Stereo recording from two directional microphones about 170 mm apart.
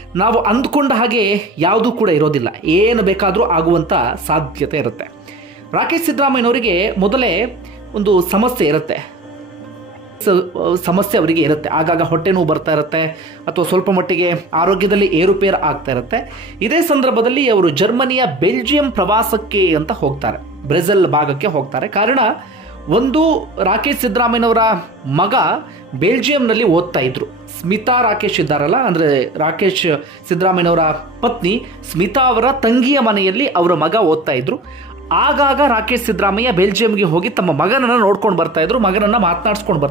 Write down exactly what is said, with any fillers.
ನಾವು ಅಂದ್ಕೊಂಡ ಹಾಗೆ ಯಾವುದೂ ಕೂಡ ಇರೋದಿಲ್ಲ, ಏನು ಬೇಕಾದರೂ ಆಗುವಂಥ ಸಾಧ್ಯತೆ ಇರುತ್ತೆ. ರಾಕೇಶ್ ಸಿದ್ದರಾಮಯ್ಯನವರಿಗೆ ಮೊದಲೇ ಒಂದು ಸಮಸ್ಯೆ ಇರುತ್ತೆ ಸಮಸ್ಯೆ ಅವರಿಗೆ ಇರುತ್ತೆ ಆಗಾಗ ಹೊಟ್ಟೆ ನೋವು ಬರ್ತಾ ಇರುತ್ತೆ ಅಥವಾ ಸ್ವಲ್ಪ ಮಟ್ಟಿಗೆ ಆರೋಗ್ಯದಲ್ಲಿ ಏರುಪೇರು ಆಗ್ತಾ ಇರುತ್ತೆ. ಇದೇ ಸಂದರ್ಭದಲ್ಲಿ ಅವರು ಜರ್ಮನಿಯ ಬೆಲ್ಜಿಯಂ ಪ್ರವಾಸಕ್ಕೆ ಅಂತ ಹೋಗ್ತಾರೆ, ಬ್ರೆಜಿಲ್ ಭಾಗಕ್ಕೆ ಹೋಗ್ತಾರೆ. ಕಾರಣ ಒಂದು, ರಾಕೇಶ್ ಸಿದ್ದರಾಮಯ್ಯನವರ ಮಗ ಬೆಲ್ಜಿಯಂನಲ್ಲಿ ಓದ್ತಾ ಇದ್ರು. ಸ್ಮಿತಾ ರಾಕೇಶ್ ಇದ್ದಾರಲ್ಲ, ಅಂದರೆ ರಾಕೇಶ್ ಸಿದ್ದರಾಮಯ್ಯನವರ ಪತ್ನಿ ಸ್ಮಿತಾ ಅವರ ತಂಗಿಯ ಮನೆಯಲ್ಲಿ ಅವರ ಮಗ ಓದ್ತಾ ಇದ್ರು. ಆಗಾಗ ರಾಕೇಶ್ ಸಿದ್ದರಾಮಯ್ಯ ಬೆಲ್ಜಿಯಂಗೆ ಹೋಗಿ ತಮ್ಮ ಮಗನನ್ನು ನೋಡ್ಕೊಂಡು ಬರ್ತಾ ಇದ್ರು, ಮಗನನ್ನು ಮಾತನಾಡಿಸ್ಕೊಂಡು ಬರ್ತಾ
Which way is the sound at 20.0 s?
30° right (ahead or behind).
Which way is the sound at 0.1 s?
25° right (ahead or behind).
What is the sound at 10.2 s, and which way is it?
Speech, 30° right (ahead or behind).